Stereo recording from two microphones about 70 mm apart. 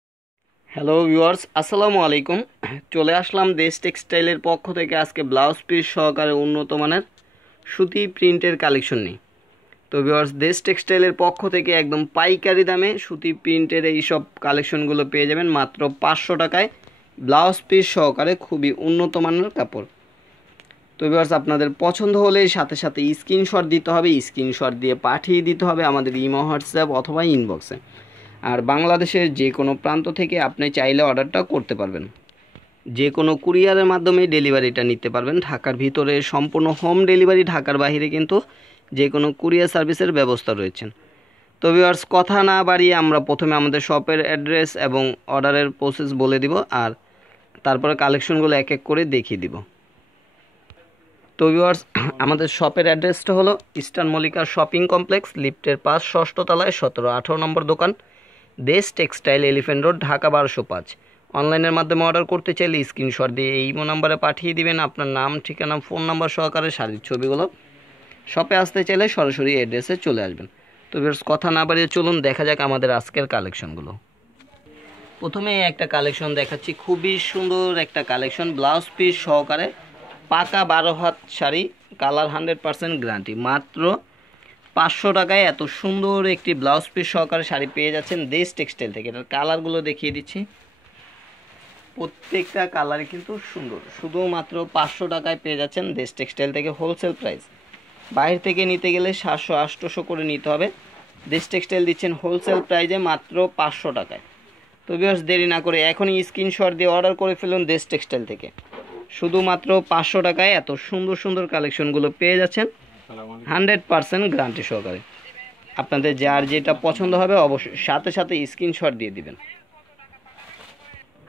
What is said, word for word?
Hello viewers, আসসালামু আলাইকুম। চলে আসলাম দেশ টেক্সটাইলের পক্ষ থেকে আজকে ব্লাউজ পিস সহকারে উন্নত মানের সুতি প্রিন্টের কালেকশন নিয়ে। তো ভিউয়ার্স, দেশ টেক্সটাইলের পক্ষ থেকে একদম পাইকারি দামে সুতি প্রিন্টের এই সব কালেকশনগুলো পেয়ে যাবেন মাত্র পাঁচশো টাকায় ব্লাউজ পিস সহকারে, খুবই উন্নত মানের কাপড়। তো ভিউয়ার্স, আপনাদের পছন্দ হলে সাথে সাথে স্ক্রিনশট দিতে হবে, স্ক্রিনশট দিয়ে পাঠিয়ে দিতে হবে আমাদের ইমো, হোয়াটসঅ্যাপ অথবা ইনবক্সে। আর বাংলাদেশের যে কোনো প্রান্ত থেকে আপনি চাইলে অর্ডারটা করতে পারবেন, যে কোনো কুরিয়ারের মাধ্যমে ডেলিভারিটা নিতে পারবেন। ঢাকার ভিতরে সম্পূর্ণ হোম ডেলিভারি, ঢাকার বাইরে কিন্তু যে কোনো কুরিয়ার সার্ভিসের ব্যবস্থা রয়েছে। তো ভিউয়ার্স, কথা না বাড়িয়ে আমরা প্রথমে আমাদের শপের অ্যাড্রেস এবং অর্ডারের প্রসেস বলে দিব, আর তারপরে কালেকশনগুলো এক এক করে দেখিয়ে দিব। তো ভিউয়ার্স, আমাদের শপের অ্যাড্রেসটা হলো ইস্টার্ন মল্লিকা শপিং কমপ্লেক্স, লিফটের পাঁচ ষষ্ঠ তলায় সতেরো আঠারো নম্বর দোকান, দেশ টেক্সটাইল, এলিফ্যান্ট রোড, ঢাকা বারোশো পাঁচ। অনলাইনের মাধ্যমে অর্ডার করতে চাইলে স্ক্রিনশট দিয়ে এই ইমো নাম্বারে পাঠিয়ে দিবেন আপনার নাম, ঠিকানা, ফোন নাম্বার সহকারে শাড়ির ছবিগুলো। শপে আসতে চাইলে সরাসরি অ্যাড্রেসে চলে আসবেন। তো ভিউয়ার্স, কথা না বাড়িয়ে চলুন দেখা যাক আমাদের আজকের কালেকশনগুলো। প্রথমে একটা কালেকশন দেখাচ্ছি, খুবই সুন্দর একটা কালেকশন, ব্লাউজ পিস সহকারে পাকা বারো হাত sari, colour hundred percent guarantee. মাত্র পাঁচশো টাকায় এত সুন্দর একটি ব্লাউজ পিস সহকারে শাড়ি পেয়ে যাচ্ছেন দেশ টেক্সটাইল থেকে। এটার কালারগুলো দেখিয়ে দিচ্ছি, প্রত্যেকটা কালারই কিন্তু সুন্দর। শুধুমাত্র পাঁচশো টাকায় পেয়ে যাচ্ছেন দেশ টেক্সটাইল থেকে, হোলসেল প্রাইস। বাইরে থেকে নিতে গেলে সাতশো আটশোশো করে নিতে হবে, দেশ টেক্সটাইল দিচ্ছেন হোলসেল প্রাইজে মাত্র পাঁচশো টাকায়। তো ভিউয়ার্স, দেরি না করে এখনই স্ক্রিনশট দিয়ে অর্ডার করে ফেলুন দেশ টেক্সটাইল থেকে। শুধুমাত্র পাঁচশো টাকায় এত সুন্দর সুন্দর কালেকশনগুলো পেয়ে যাচ্ছেন হান্ড্রেড পারসেন্ট গ্যারান্টি সহকারে। আপনাদের যার যেটা পছন্দ হবে অবশ্যই সাথে সাথে স্ক্রিনশট দিয়ে দিবেন।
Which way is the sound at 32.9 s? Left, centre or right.
Centre.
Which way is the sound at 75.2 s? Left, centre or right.
Centre.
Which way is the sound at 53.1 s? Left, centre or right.
Left.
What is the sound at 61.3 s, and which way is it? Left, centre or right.
A man's voice, centre.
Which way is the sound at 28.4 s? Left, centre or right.
Left.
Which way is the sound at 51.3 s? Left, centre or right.
Centre.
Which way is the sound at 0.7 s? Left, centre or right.
Centre.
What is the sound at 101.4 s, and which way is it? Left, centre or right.
A man's voice, centre.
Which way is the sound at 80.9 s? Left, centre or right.
Centre.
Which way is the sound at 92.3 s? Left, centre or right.
Centre.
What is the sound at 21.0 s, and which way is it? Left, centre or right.
Speech, left.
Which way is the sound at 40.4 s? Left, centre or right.
Centre.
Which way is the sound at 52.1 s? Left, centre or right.
Left.